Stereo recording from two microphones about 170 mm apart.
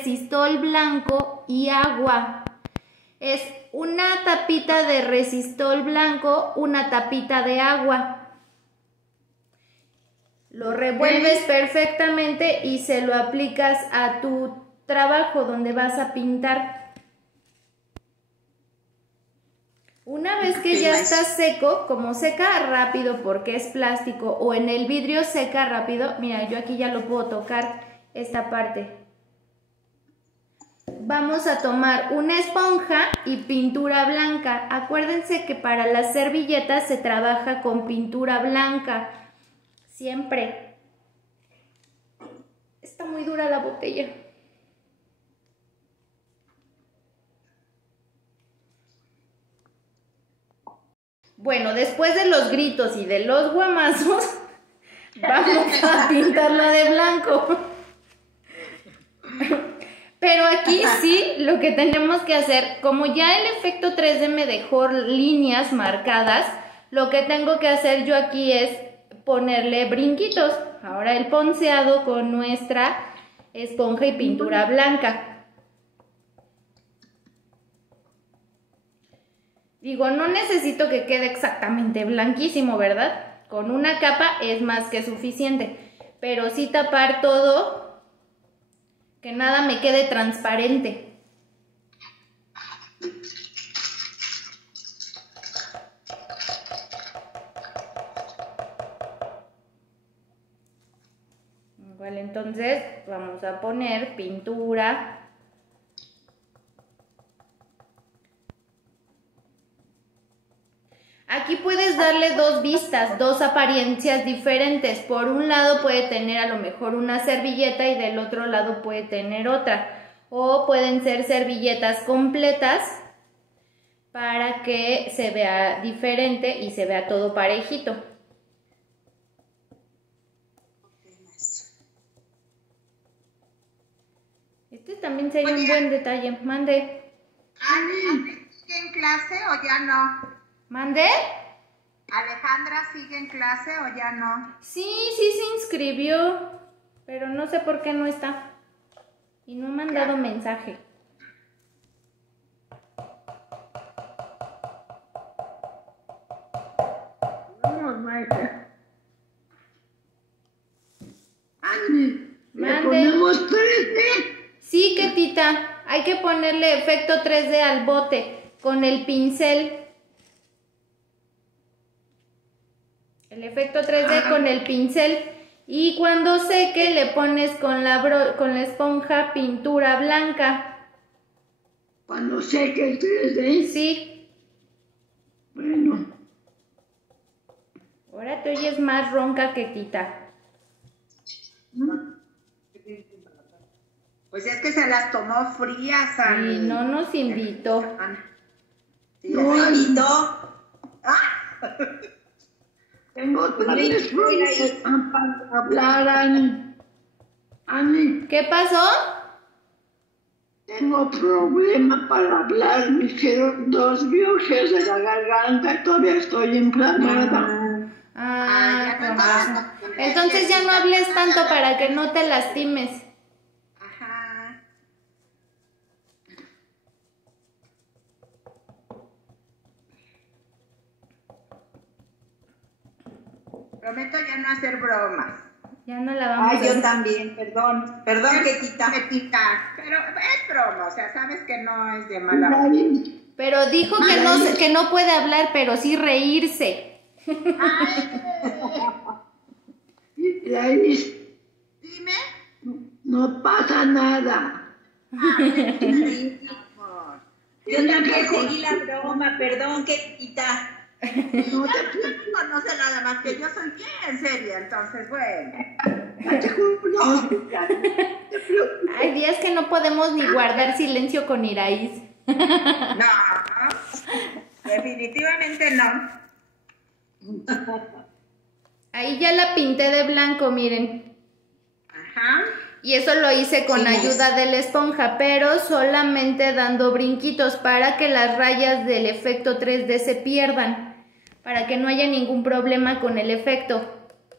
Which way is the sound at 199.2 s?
30° left (ahead or behind).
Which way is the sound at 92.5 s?
30° left (ahead or behind).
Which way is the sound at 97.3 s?
20° left (ahead or behind).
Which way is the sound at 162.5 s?
10° right (ahead or behind).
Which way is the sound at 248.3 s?
30° left (ahead or behind).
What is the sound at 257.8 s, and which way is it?
A man's voice, 30° left (ahead or behind).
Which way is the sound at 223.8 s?
30° left (ahead or behind).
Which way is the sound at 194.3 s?
30° left (ahead or behind).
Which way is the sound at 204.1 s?
30° left (ahead or behind).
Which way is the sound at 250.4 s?
30° left (ahead or behind).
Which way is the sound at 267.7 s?
15° right (ahead or behind).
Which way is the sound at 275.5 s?
50° left (ahead or behind).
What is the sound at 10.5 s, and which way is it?
A woman's voice, 15° right (ahead or behind).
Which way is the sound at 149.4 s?
10° right (ahead or behind).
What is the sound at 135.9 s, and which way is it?
A woman's voice, 10° right (ahead or behind).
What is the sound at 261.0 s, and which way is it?
A woman's voice, 20° right (ahead or behind).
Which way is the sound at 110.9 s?
10° right (ahead or behind).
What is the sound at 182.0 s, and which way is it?
A man's voice, 30° left (ahead or behind).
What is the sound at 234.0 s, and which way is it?
A woman's voice, 30° left (ahead or behind).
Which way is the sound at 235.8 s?
10° right (ahead or behind).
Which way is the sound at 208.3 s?
15° right (ahead or behind).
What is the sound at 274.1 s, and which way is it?
Laughter, 20° right (ahead or behind).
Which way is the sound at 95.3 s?
30° left (ahead or behind).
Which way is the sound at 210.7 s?
30° left (ahead or behind).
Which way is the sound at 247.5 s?
30° left (ahead or behind).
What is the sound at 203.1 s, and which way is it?
A man's voice, 30° left (ahead or behind).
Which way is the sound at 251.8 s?
30° left (ahead or behind).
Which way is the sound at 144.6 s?
10° right (ahead or behind).